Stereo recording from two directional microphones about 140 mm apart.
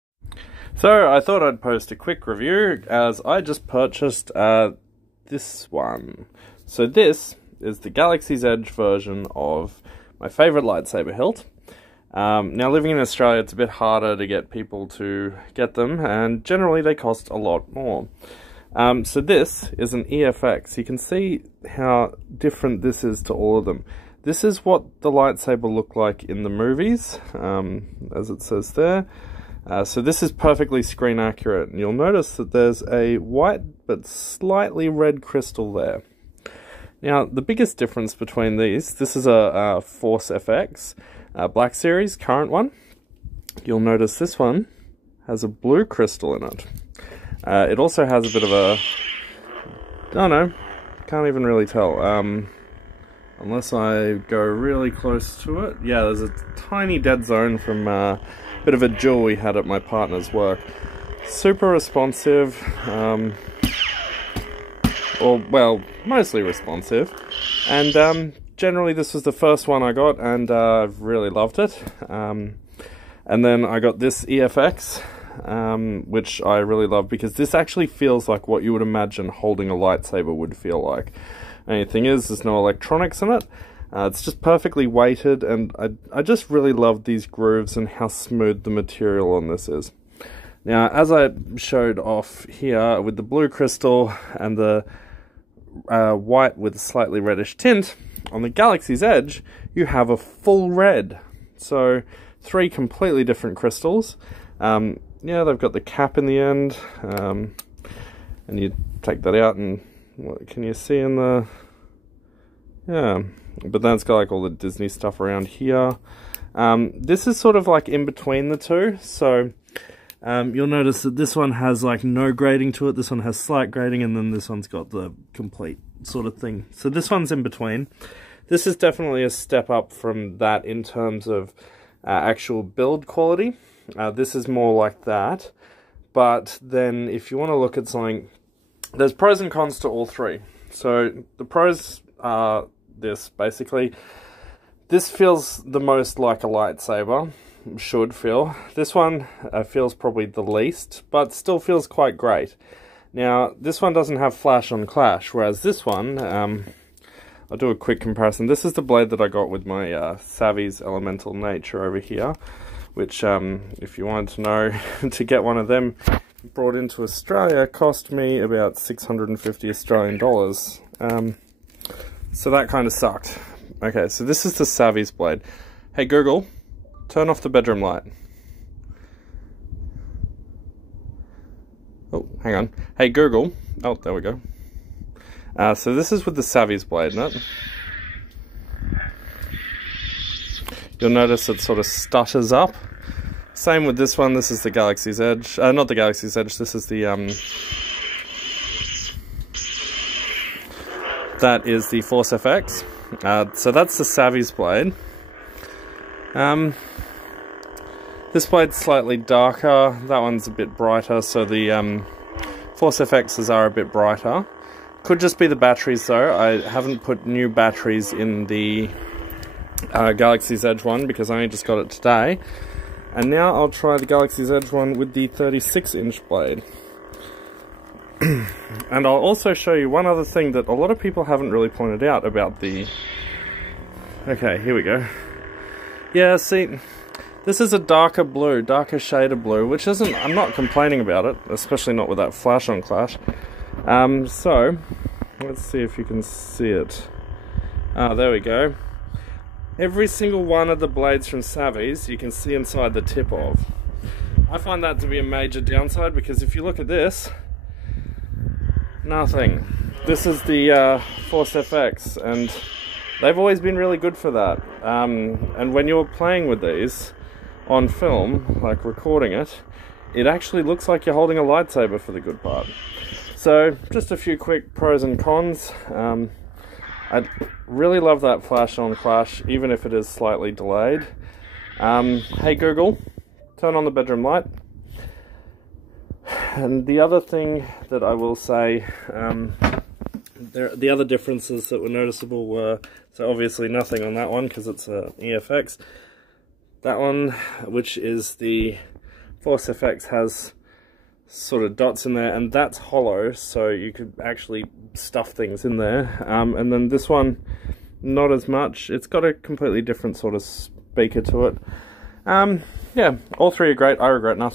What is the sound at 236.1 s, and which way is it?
Speech, 10° right (ahead or behind).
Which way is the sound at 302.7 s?
25° left (ahead or behind).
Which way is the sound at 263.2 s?
5° left (ahead or behind).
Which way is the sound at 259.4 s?
15° left (ahead or behind).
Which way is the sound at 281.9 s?
20° left (ahead or behind).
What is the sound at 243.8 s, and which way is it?
Speech, 10° left (ahead or behind).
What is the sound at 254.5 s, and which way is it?
Speech, 25° left (ahead or behind).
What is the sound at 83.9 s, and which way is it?
Speech, centre (ahead or behind).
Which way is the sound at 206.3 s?
10° right (ahead or behind).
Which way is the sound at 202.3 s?
10° right (ahead or behind).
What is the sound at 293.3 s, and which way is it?
Speech, 35° left (ahead or behind).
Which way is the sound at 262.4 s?
40° right (ahead or behind).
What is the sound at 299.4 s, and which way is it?
Speech, 20° left (ahead or behind).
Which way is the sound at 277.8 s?
15° left (ahead or behind).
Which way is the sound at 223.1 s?
20° right (ahead or behind).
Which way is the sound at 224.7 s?
30° right (ahead or behind).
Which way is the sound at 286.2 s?
25° left (ahead or behind).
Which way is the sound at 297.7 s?
50° left (ahead or behind).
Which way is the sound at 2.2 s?
5° left (ahead or behind).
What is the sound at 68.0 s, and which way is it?
Speech, 10° left (ahead or behind).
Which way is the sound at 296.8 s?
25° left (ahead or behind).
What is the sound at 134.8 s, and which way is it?
Speech, centre (ahead or behind).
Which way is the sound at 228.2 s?
20° right (ahead or behind).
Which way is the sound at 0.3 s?
5° right (ahead or behind).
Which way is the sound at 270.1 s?
5° left (ahead or behind).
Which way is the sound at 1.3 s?
20° left (ahead or behind).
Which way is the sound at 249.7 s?
20° left (ahead or behind).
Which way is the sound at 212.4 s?
Centre (ahead or behind).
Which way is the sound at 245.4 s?
15° left (ahead or behind).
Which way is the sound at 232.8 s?
40° right (ahead or behind).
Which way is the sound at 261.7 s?
10° left (ahead or behind).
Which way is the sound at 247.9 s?
20° left (ahead or behind).